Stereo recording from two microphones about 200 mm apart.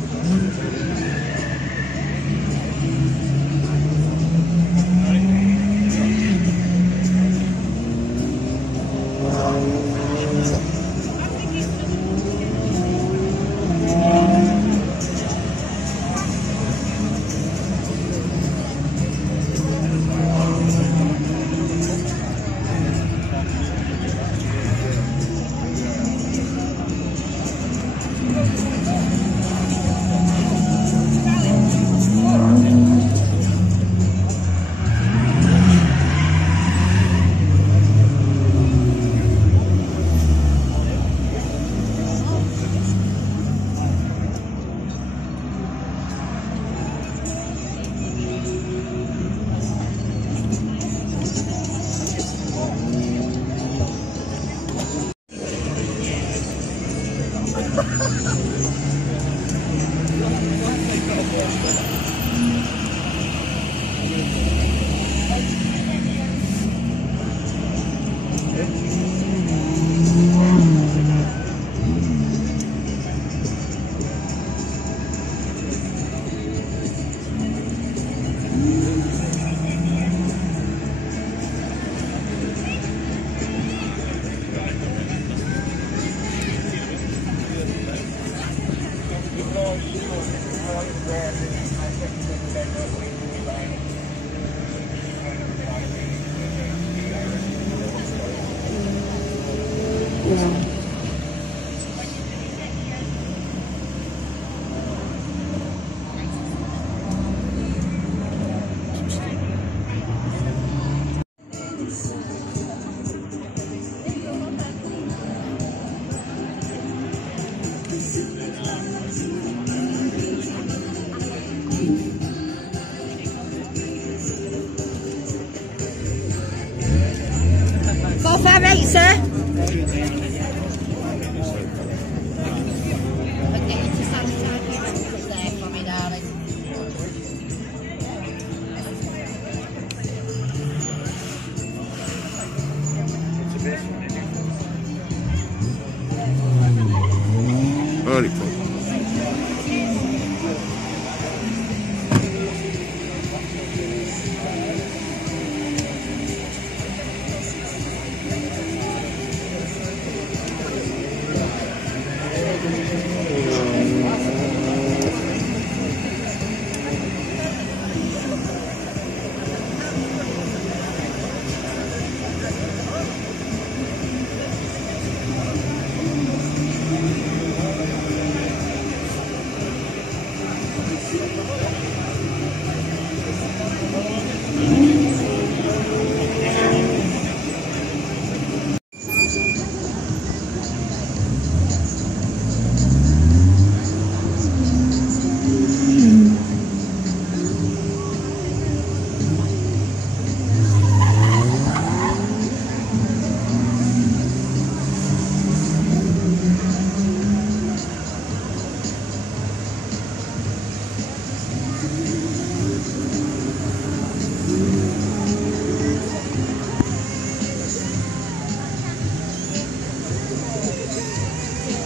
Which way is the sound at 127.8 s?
35° left (ahead or behind).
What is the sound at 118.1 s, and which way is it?
Music, 35° left (ahead or behind).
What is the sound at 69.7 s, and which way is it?
Vehicle, 35° left (ahead or behind).